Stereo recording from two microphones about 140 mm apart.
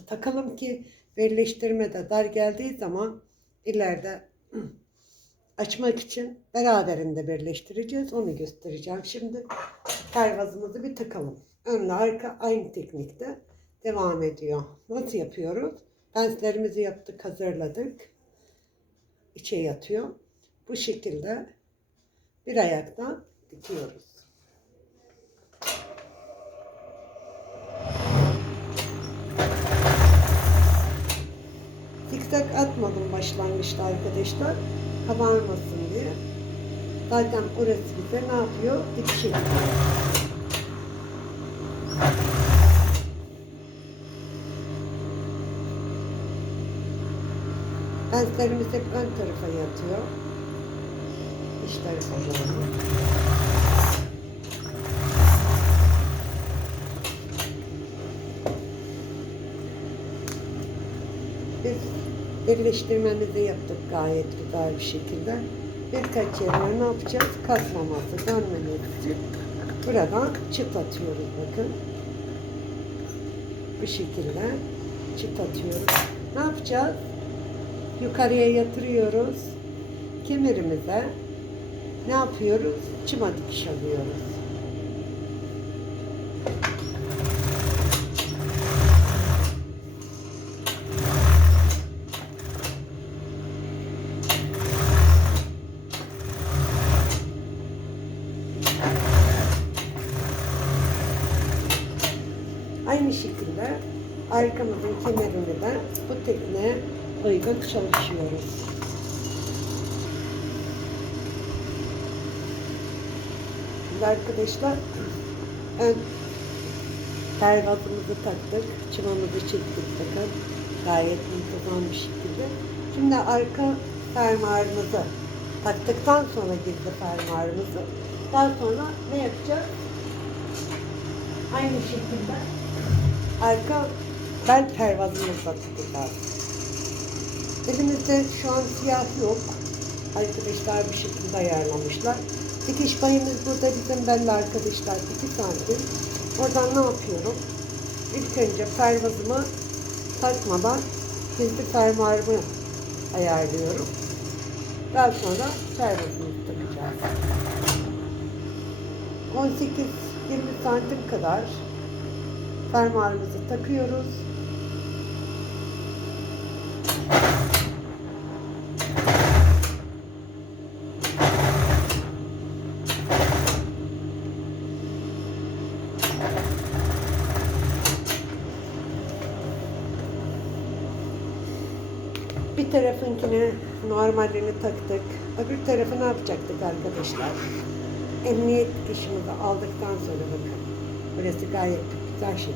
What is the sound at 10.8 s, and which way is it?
Speech, 25° right (ahead or behind).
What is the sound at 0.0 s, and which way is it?
Speech, 35° right (ahead or behind).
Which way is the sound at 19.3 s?
35° right (ahead or behind).